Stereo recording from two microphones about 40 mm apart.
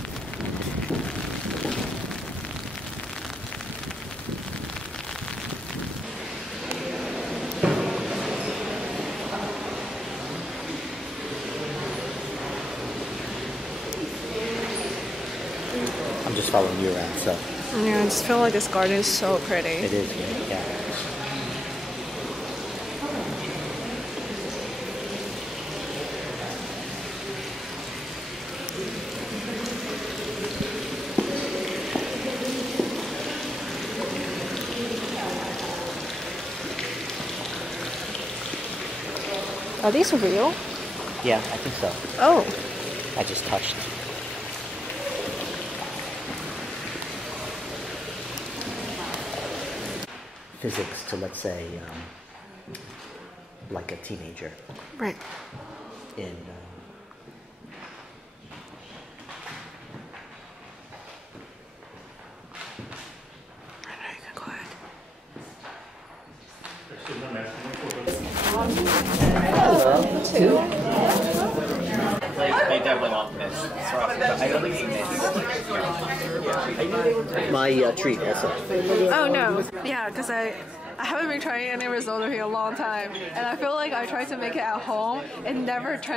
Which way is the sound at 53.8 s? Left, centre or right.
Left.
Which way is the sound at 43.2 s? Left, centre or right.
Right.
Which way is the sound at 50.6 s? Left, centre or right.
Left.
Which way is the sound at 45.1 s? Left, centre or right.
Centre.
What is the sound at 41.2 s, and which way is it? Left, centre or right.
Speech, centre.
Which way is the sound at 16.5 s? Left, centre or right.
Centre.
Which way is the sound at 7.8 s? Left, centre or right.
Centre.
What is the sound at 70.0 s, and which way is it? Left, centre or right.
Speech, right.